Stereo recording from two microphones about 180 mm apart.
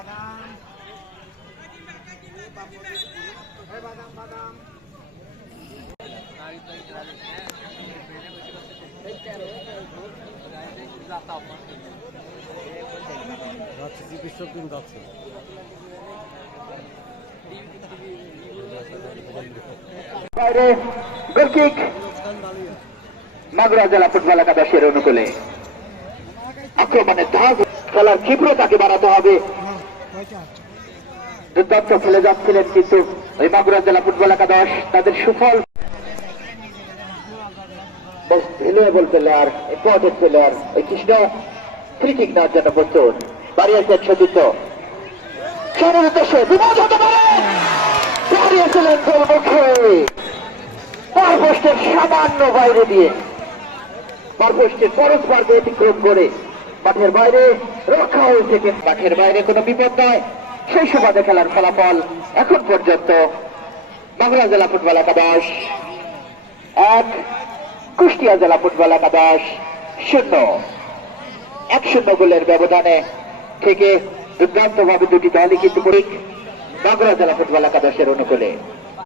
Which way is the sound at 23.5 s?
70° right (ahead or behind).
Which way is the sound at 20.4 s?
60° right (ahead or behind).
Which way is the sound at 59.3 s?
60° right (ahead or behind).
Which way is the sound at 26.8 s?
55° right (ahead or behind).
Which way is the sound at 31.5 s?
70° right (ahead or behind).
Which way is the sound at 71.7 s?
45° right (ahead or behind).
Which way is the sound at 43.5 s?
30° right (ahead or behind).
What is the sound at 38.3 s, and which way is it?
Speech, 50° right (ahead or behind).